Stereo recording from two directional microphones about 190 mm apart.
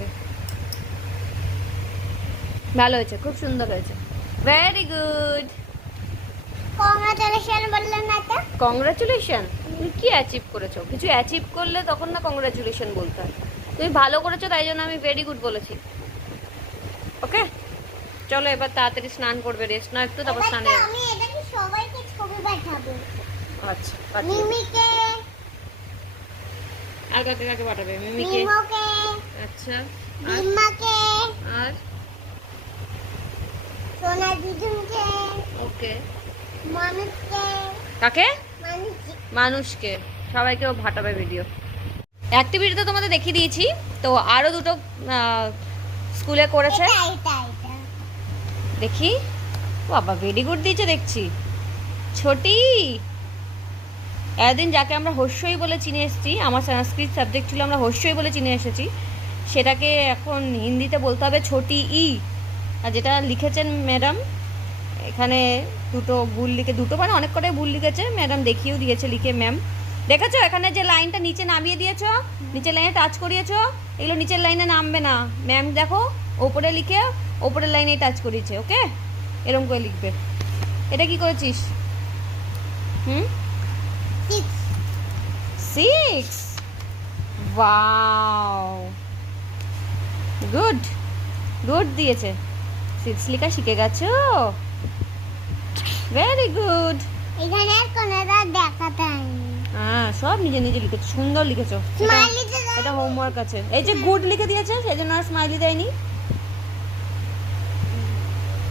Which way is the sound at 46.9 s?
30° left (ahead or behind).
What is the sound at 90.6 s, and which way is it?
Speech, 10° left (ahead or behind).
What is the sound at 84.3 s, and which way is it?
A child's voice, 45° left (ahead or behind).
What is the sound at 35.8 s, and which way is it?
Speech, 40° left (ahead or behind).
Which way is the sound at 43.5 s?
Centre (ahead or behind).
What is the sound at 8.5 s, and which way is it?
A woman's voice, 10° left (ahead or behind).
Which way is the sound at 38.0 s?
5° left (ahead or behind).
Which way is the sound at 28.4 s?
5° right (ahead or behind).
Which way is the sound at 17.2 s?
10° left (ahead or behind).